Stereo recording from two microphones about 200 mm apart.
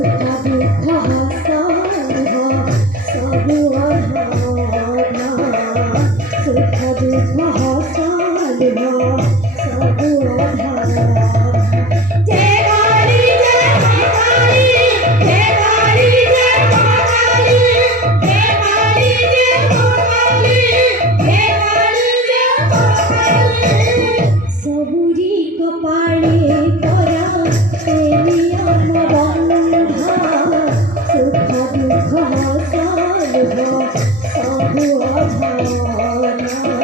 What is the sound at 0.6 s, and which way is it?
Music, 45° right (ahead or behind).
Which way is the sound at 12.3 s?
35° right (ahead or behind).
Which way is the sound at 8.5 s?
35° right (ahead or behind).